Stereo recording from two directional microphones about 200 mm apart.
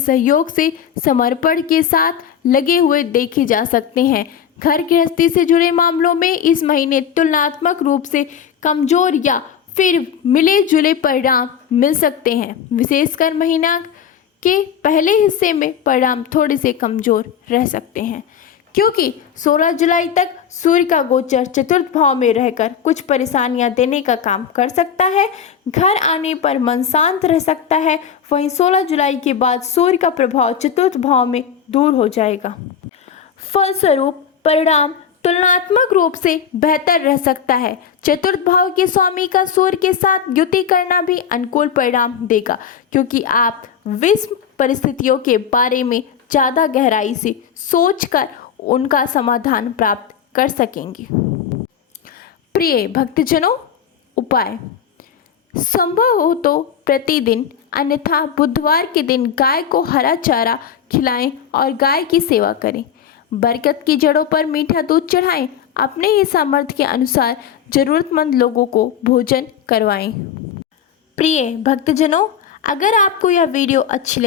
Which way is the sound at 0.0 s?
45° left (ahead or behind).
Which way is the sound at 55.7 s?
45° left (ahead or behind).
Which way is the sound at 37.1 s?
45° left (ahead or behind).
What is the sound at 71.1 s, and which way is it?
A woman's voice, 35° left (ahead or behind).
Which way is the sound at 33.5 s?
30° left (ahead or behind).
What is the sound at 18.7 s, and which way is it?
A woman's voice, 45° left (ahead or behind).